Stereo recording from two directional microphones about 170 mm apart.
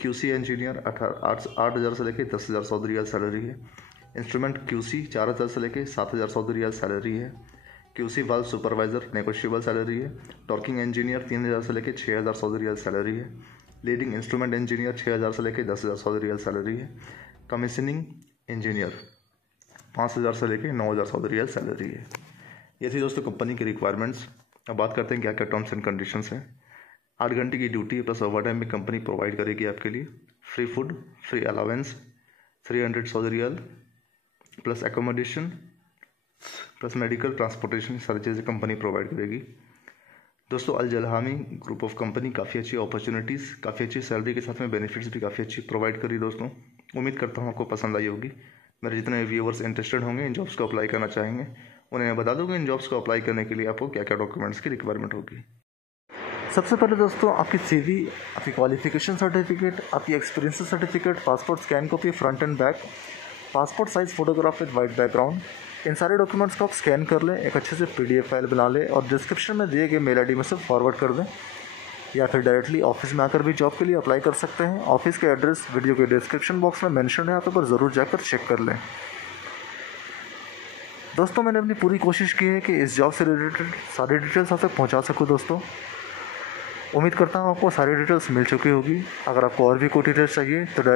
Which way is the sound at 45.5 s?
25° left (ahead or behind).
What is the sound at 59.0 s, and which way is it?
A man's voice, 35° left (ahead or behind).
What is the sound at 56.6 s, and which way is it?
Speech, 30° left (ahead or behind).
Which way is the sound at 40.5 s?
20° left (ahead or behind).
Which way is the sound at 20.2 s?
25° left (ahead or behind).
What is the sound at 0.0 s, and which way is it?
Speech, 25° left (ahead or behind).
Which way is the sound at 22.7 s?
30° left (ahead or behind).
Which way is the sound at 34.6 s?
25° left (ahead or behind).